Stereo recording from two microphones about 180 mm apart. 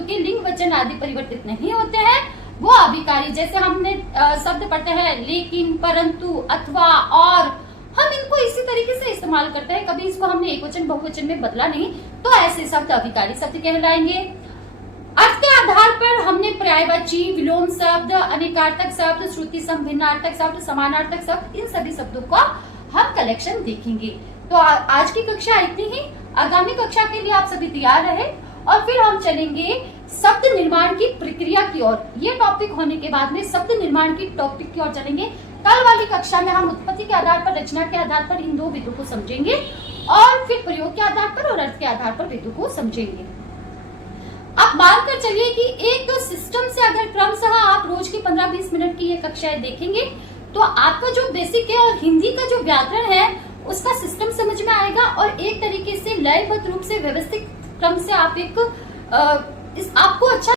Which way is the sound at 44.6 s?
30° left (ahead or behind).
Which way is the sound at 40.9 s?
30° left (ahead or behind).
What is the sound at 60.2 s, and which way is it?
A woman's voice, 35° left (ahead or behind).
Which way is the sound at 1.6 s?
30° left (ahead or behind).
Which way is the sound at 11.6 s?
30° left (ahead or behind).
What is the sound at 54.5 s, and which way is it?
A woman's voice, 30° left (ahead or behind).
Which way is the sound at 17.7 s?
30° left (ahead or behind).